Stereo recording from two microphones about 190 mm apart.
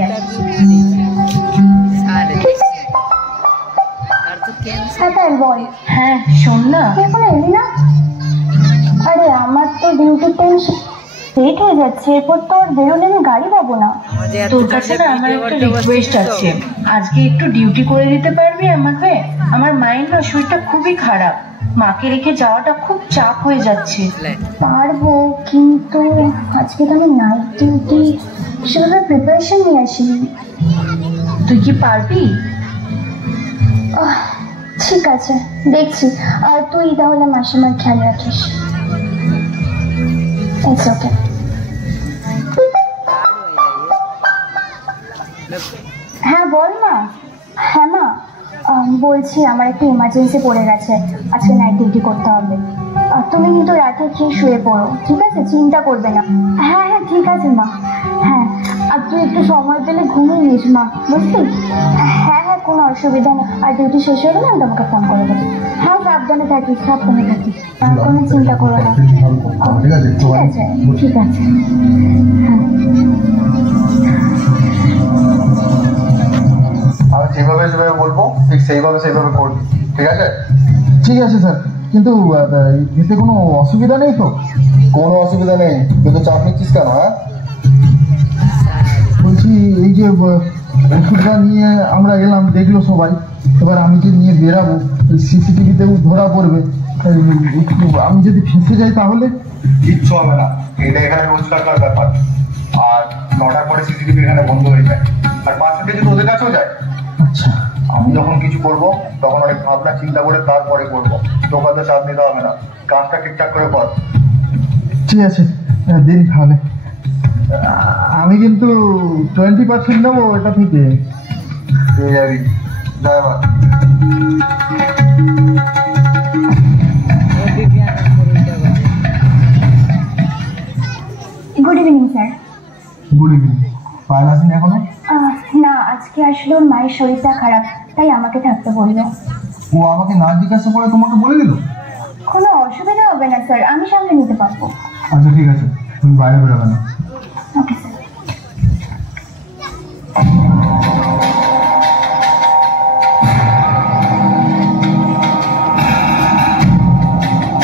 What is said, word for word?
হ্যাঁ শোন না, এখন এলি না? আরে আমার তো ডিউটির টাইম লেট হয়ে যাচ্ছে, এরপর তো আর বেরোলে আমি গাড়ি পাবো না। তোর কাছে না আমার একটা রিকোয়েস্ট আছে, আজকে একটু ডিউটি করে দিতে পারবি আমাকে? আমার মায়ের না শরীরটা খুবই খারাপ, মাকে রেখে যাওয়াটা খুব চাপ হয়ে যাচ্ছে। পারবো, কিন্তু আজকে তো আমি নাইট ডিউটি সেভাবে প্রিপারেশন নিয়ে আসিনি। তুই কি পারবি? ঠিক আছে, দেখছি। আর তুই তাহলে মাসিমার খেয়াল রাখিস। It's okay. হ্যাঁ বল না। হ্যাঁ মা, বলছি আমার একটা ইমার্জেন্সি পড়ে গেছে, আজকে নাইট ডিউটি করতে হবে। তুমি কিন্তু রাতে খেয়ে শুয়ে পড়ো, ঠিক আছে? চিন্তা করবে না। হ্যাঁ হ্যাঁ ঠিক আছে মা। হ্যাঁ, আর তুই একটু সময় পেলে ঘুমিয়ে নিস মা, বুঝলি? হ্যাঁ হ্যাঁ কোনো অসুবিধা নেই। আর ডিউটি শেষ হয়ে গেলে আমি তোমাকে ফোন করে দেবো। হ্যাঁ সাবধানে থাকিস, সাবধানে থাকিস, কোনো চিন্তা করো না। ঠিক আছে ঠিক আছে। হ্যাঁ আমি যেভাবে যেভাবে বলবো ঠিক সেইভাবে সেইভাবে করবি, ঠিক আছে? ঠিক আছে স্যার, কিন্তু এতে কোনো অসুবিধা নেই তো? কোনো অসুবিধা নেই, কিন্তু চাপ নিচ্ছিস কেন? হ্যাঁ বলছি এই যে ওষুধটা নিয়ে আমরা এলাম, দেখলো সবাই, এবার আমি যে নিয়ে বেরাবো সিসিটিভিতেও ধরা পড়বে, আমি যদি ফেঁসে যাই তাহলে কিচ্ছু হবে না। এটা এখানে রোজকার ব্যাপার, আর নটার পরে সিসিটিভি এখানে বন্ধ হয়ে যায়, আর পার্সেন্টেজ যদি ওদের কাছেও যায়। আচ্ছা, আমি যখন কিছু করবো তখন অনেক ভাবনা চিন্তা করে তারপরে করবো, তোকে চাপ নিতে হবে না, কাজটা ঠিকঠাক করে কর। ঠিক আছে দিন তাহলে, আমি কিন্তু টোয়েন্টি পার্সেন্ট নেবো এটা থেকে। Good evening sir. Good evening. Payel আসেনি এখনো? না, আজকে আসলে ওর মায়ের শরীরটা খারাপ, তাই আমাকে থাকতে বললো। ও আমাকে না জিজ্ঞাসা করে তোমাকে বলে দিল? কোনো অসুবিধা হবে না স্যার, আমি সামনে নিতে পারবো। আচ্ছা ঠিক আছে, তুমি বাইরে বেরোবে না। Okay sir.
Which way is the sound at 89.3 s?
50° right (ahead or behind).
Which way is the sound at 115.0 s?
50° right (ahead or behind).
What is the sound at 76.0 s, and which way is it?
Speech, 45° right (ahead or behind).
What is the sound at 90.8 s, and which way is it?
A man's voice, 50° right (ahead or behind).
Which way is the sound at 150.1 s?
50° right (ahead or behind).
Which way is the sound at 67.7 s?
50° right (ahead or behind).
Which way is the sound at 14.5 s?
45° right (ahead or behind).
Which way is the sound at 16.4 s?
50° right (ahead or behind).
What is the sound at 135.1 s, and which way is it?
A woman's voice, 45° right (ahead or behind).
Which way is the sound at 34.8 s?
50° right (ahead or behind).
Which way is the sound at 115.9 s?
50° right (ahead or behind).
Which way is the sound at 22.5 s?
50° right (ahead or behind).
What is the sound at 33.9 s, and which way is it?
Music, 50° right (ahead or behind).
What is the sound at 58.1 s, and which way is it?
A woman's voice, 50° right (ahead or behind).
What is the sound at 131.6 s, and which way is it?
A woman's voice, 50° right (ahead or behind).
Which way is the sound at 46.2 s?
50° right (ahead or behind).